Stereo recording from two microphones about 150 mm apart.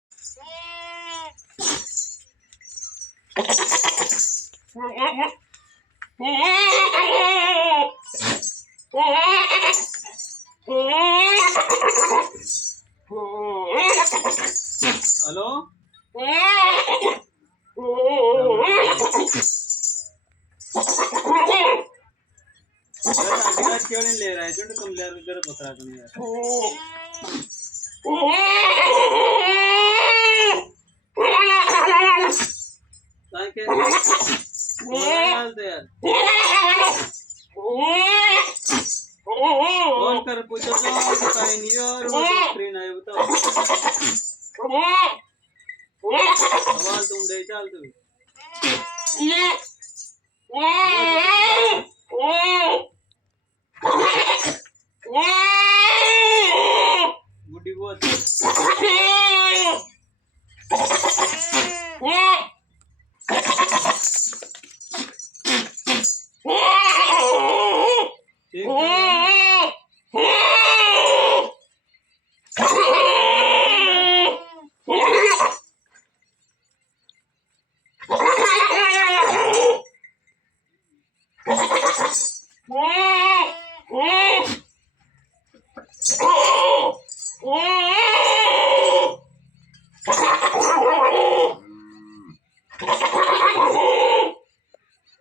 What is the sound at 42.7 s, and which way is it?
Speech, 25° left (ahead or behind).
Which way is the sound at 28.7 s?
5° left (ahead or behind).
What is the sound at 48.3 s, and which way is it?
Goat, 10° left (ahead or behind).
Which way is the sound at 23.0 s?
15° left (ahead or behind).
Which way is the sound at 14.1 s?
10° left (ahead or behind).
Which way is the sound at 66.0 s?
10° left (ahead or behind).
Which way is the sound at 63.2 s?
10° left (ahead or behind).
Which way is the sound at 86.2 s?
5° left (ahead or behind).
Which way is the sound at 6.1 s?
Centre (ahead or behind).